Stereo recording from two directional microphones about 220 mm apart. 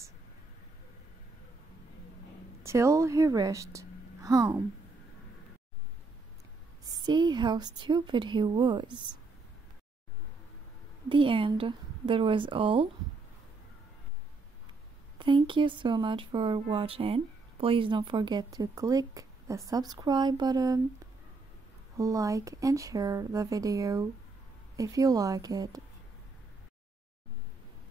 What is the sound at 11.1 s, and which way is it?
A woman's voice, 25° right (ahead or behind).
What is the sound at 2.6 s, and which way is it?
A woman's voice, 15° right (ahead or behind).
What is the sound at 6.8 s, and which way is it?
A woman's voice, 20° right (ahead or behind).